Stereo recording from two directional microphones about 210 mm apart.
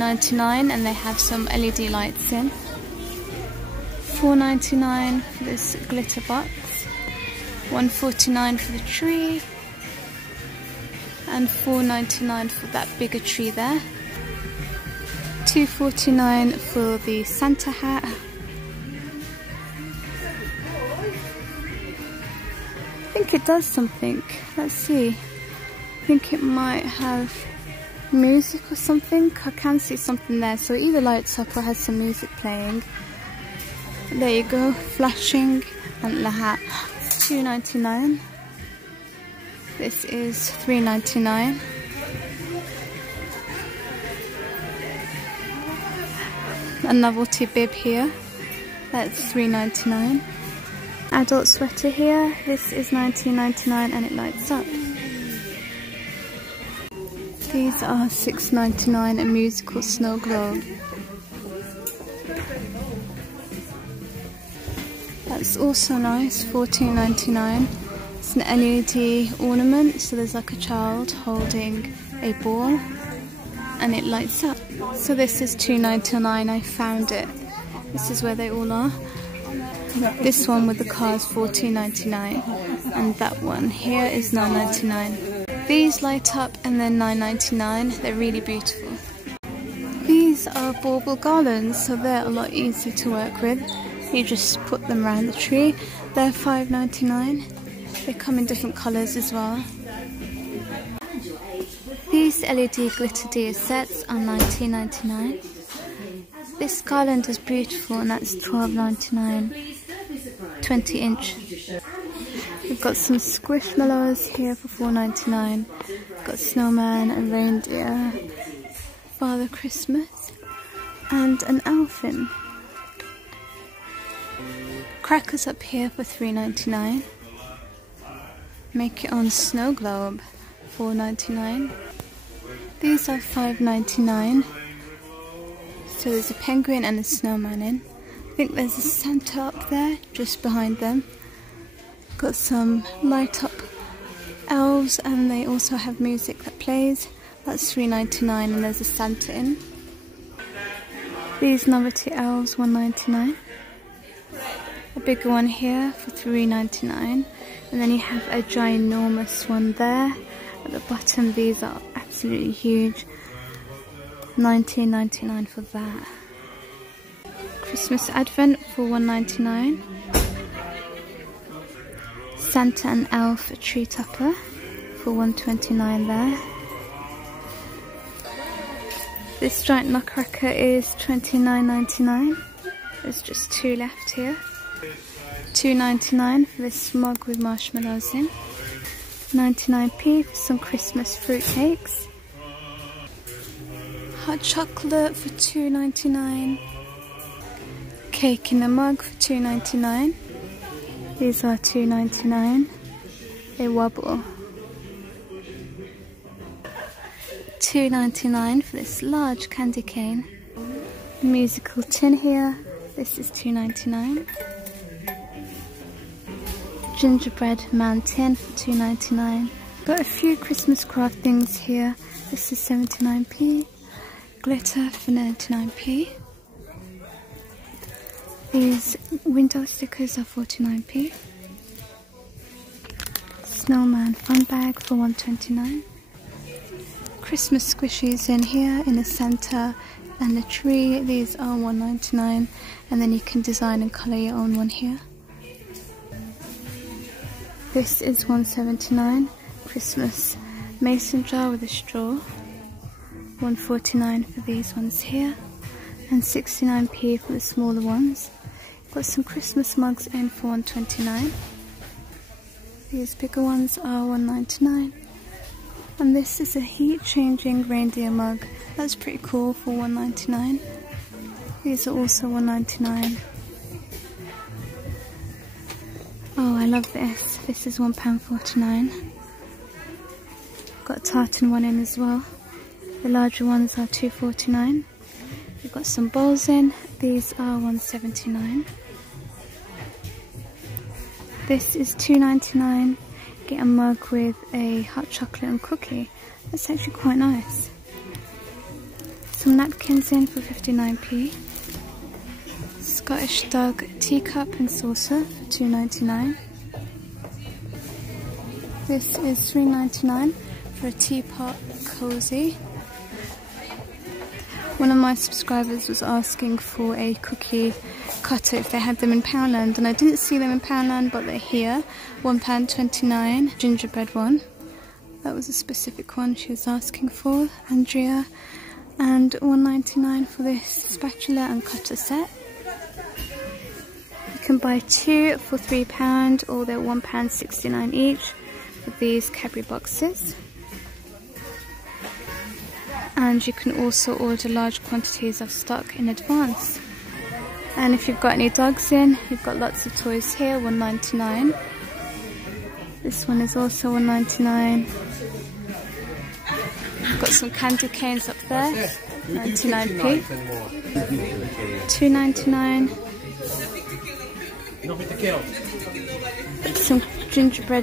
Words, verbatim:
ninety-nine, and they have some L E D lights in. four ninety-nine for this glitter box. one forty-nine for the tree. And four ninety-nine for that bigger tree there. two forty-nine for the Santa hat. I think it does something. Let's see. I think it might have music or something. I can see something there, so it either lights up or has some music playing. There you go, flashing antler hat. two ninety-nine. This is three ninety-nine. A novelty bib here. That's three ninety-nine. Adult sweater here. This is nineteen ninety-nine and it lights up. These are six ninety-nine, a musical snow globe. That's also nice, fourteen ninety-nine. It's an L E D ornament, so there's like a child holding a ball and it lights up. So this is two ninety-nine, I found it. This is where they all are. This one with the car is fourteen ninety-nine and that one here is nine ninety-nine. These light up and then nine ninety-nine. They're really beautiful. These are bauble garlands, so they're a lot easier to work with. You just put them around the tree. They're five ninety-nine. They come in different colours as well. These L E D glitter deer sets are nineteen ninety-nine. This garland is beautiful and that's twelve ninety-nine. twenty inch. We've got some squishmallows here for four ninety-nine. We've got snowman and reindeer, Father Christmas, and an elfin. Crackers up here for three ninety-nine. Make it on snow globe, four ninety-nine. These are five ninety-nine. So there's a penguin and a snowman in. I think there's a Santa up there, just behind them. Got some light up elves and they also have music that plays. That's three ninety-nine and there's a Santa in. These novelty elves, one ninety-nine. A bigger one here for three ninety-nine. And then you have a ginormous one there. At the bottom, these are absolutely huge. nineteen ninety-nine for that. Christmas Advent for one ninety-nine. Santa and Elf tree topper for one twenty-nine there. This giant nutcracker is twenty-nine ninety-nine. There's just two left here. two ninety-nine for this mug with marshmallows in. ninety-nine p for some Christmas fruit cakes. Hot chocolate for two ninety-nine. Cake in a mug for two ninety-nine. These are two ninety-nine. a wobble. two ninety-nine for this large candy cane. Musical tin here. This is two ninety-nine. Gingerbread man tin for two ninety-nine. Got a few Christmas craft things here. This is seventy-nine p. Glitter for ninety-nine p. These window stickers are forty-nine p. Snowman fun bag for one twenty-nine. Christmas squishies in here in the center and the tree. These are one ninety-nine, and then you can design and color your own one here. This is one seventy-nine. Christmas mason jar with a straw. one forty-nine for these ones here, and sixty-nine p for the smaller ones. Got some Christmas mugs in for one twenty-nine. These bigger ones are one ninety-nine. And this is a heat changing reindeer mug. That's pretty cool for one ninety-nine. These are also one ninety-nine. Oh, I love this. This is one pound forty-nine. Got a tartan one in as well. The larger ones are two forty-nine. We've got some bowls in. These are one seventy-nine. This is two ninety-nine. Get a mug with a hot chocolate and cookie. That's actually quite nice. Some napkins in for fifty-nine p. Scottish Dog teacup and saucer for two ninety-nine. This is three ninety-nine for a teapot cozy. One of my subscribers was asking for a cookie cutter if they had them in Poundland, and I didn't see them in Poundland, but they're here. one pound twenty-nine, gingerbread one. That was a specific one she was asking for, Andrea. And one ninety-nine for this spatula and cutter set. You can buy two for three pounds, or they're one pound sixty-nine each with these Cadbury boxes. And you can also order large quantities of stock in advance. And if you've got any dogs in, you've got lots of toys here, one ninety-nine. This one is also one ninety-nine. We've got some candy canes up there, ninety-nine p. two ninety-nine. Some gingerbread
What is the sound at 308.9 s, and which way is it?
A woman's voice, 20° left (ahead or behind).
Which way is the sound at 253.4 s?
10° left (ahead or behind).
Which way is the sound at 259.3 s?
10° left (ahead or behind).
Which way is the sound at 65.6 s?
Centre (ahead or behind).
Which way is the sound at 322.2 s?
Centre (ahead or behind).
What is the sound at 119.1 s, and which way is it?
A woman's voice, centre (ahead or behind).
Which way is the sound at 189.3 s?
5° left (ahead or behind).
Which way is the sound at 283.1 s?
10° left (ahead or behind).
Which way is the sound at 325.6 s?
Centre (ahead or behind).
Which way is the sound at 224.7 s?
Centre (ahead or behind).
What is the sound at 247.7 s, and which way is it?
A woman's voice, 15° left (ahead or behind).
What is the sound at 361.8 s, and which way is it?
Speech, centre (ahead or behind).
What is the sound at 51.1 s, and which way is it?
A woman's voice, 10° left (ahead or behind).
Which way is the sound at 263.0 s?
15° left (ahead or behind).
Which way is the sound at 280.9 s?
15° left (ahead or behind).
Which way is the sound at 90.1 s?
Centre (ahead or behind).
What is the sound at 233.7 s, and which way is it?
Speech, 5° left (ahead or behind).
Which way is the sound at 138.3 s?
Centre (ahead or behind).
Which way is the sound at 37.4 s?
5° left (ahead or behind).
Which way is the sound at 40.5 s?
Centre (ahead or behind).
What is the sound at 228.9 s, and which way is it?
Speech, 5° left (ahead or behind).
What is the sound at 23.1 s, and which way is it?
Speech, 10° left (ahead or behind).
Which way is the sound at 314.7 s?
5° left (ahead or behind).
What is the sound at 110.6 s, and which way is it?
A woman's voice, 5° left (ahead or behind).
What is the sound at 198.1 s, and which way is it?
Speech, 5° left (ahead or behind).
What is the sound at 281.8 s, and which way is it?
Female singing, 20° left (ahead or behind).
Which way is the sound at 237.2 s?
Centre (ahead or behind).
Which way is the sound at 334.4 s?
10° left (ahead or behind).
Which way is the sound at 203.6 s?
10° left (ahead or behind).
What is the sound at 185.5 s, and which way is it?
Speech, centre (ahead or behind).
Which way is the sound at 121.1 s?
10° left (ahead or behind).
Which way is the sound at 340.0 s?
15° left (ahead or behind).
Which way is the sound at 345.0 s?
10° left (ahead or behind).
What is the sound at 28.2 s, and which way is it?
Speech, 20° left (ahead or behind).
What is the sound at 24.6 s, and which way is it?
Music, 5° left (ahead or behind).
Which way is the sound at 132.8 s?
Centre (ahead or behind).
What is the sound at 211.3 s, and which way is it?
Speech, 10° left (ahead or behind).